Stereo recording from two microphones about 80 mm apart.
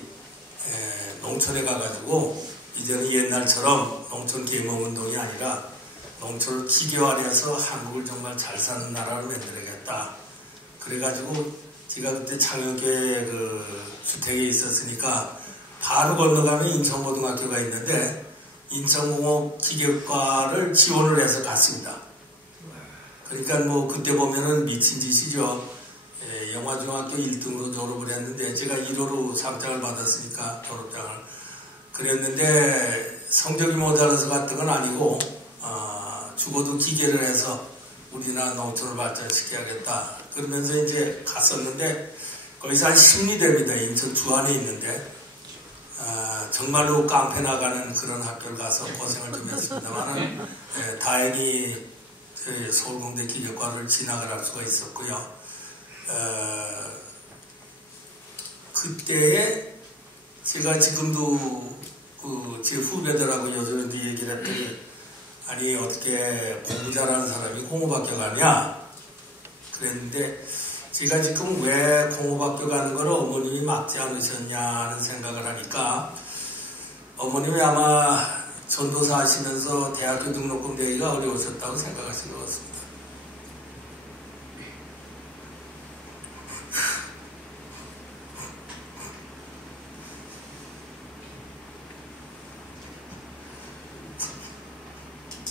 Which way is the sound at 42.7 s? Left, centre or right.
Left.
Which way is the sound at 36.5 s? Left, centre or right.
Right.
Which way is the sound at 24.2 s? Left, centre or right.
Right.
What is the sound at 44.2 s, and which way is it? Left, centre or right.
A man's voice, left.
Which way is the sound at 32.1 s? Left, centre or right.
Centre.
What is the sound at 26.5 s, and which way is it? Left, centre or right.
Mantra, centre.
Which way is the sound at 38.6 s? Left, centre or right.
Centre.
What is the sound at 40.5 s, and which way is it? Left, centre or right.
Mantra, right.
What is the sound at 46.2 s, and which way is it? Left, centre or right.
Mantra, centre.